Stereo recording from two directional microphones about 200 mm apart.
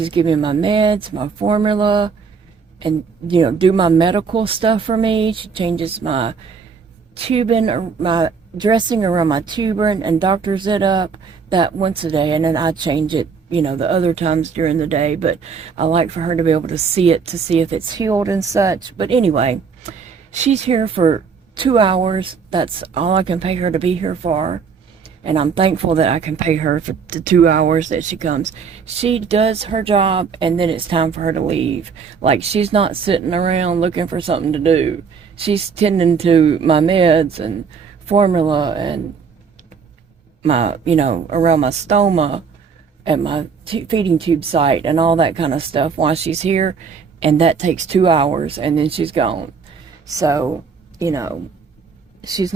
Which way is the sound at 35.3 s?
30° right (ahead or behind).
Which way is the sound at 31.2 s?
40° right (ahead or behind).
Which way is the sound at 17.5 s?
30° right (ahead or behind).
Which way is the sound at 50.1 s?
15° right (ahead or behind).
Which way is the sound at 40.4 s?
30° right (ahead or behind).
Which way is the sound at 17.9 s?
15° right (ahead or behind).